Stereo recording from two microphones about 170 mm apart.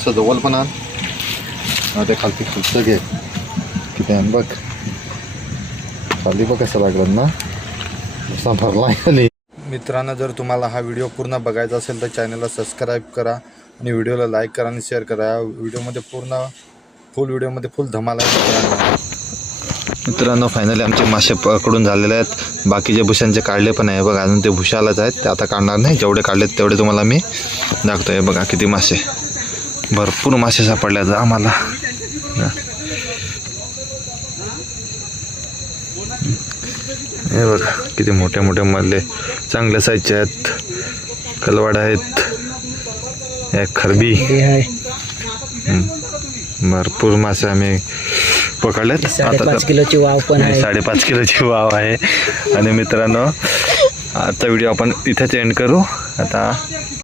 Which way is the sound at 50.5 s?
10° right (ahead or behind).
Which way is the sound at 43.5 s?
10° right (ahead or behind).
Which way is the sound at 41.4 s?
10° right (ahead or behind).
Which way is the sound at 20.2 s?
10° right (ahead or behind).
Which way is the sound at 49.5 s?
90° right.